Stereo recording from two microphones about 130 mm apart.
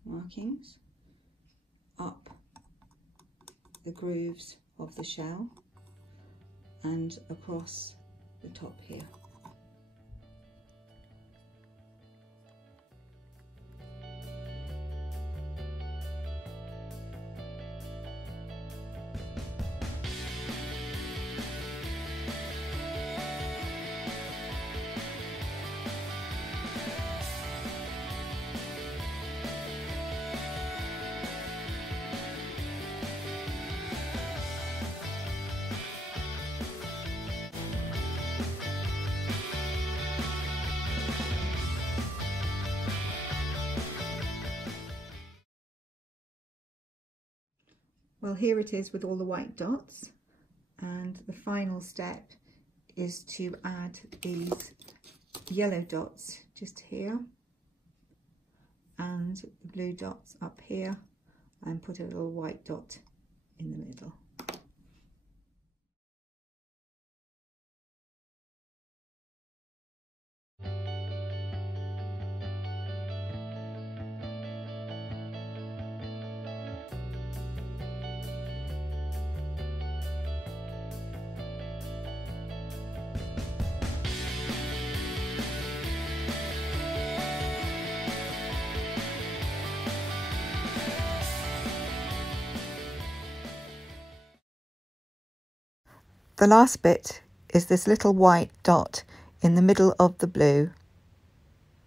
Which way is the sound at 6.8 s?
50° right (ahead or behind).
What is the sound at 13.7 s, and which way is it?
Music, centre (ahead or behind).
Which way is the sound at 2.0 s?
50° right (ahead or behind).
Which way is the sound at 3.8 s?
45° right (ahead or behind).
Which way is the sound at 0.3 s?
45° right (ahead or behind).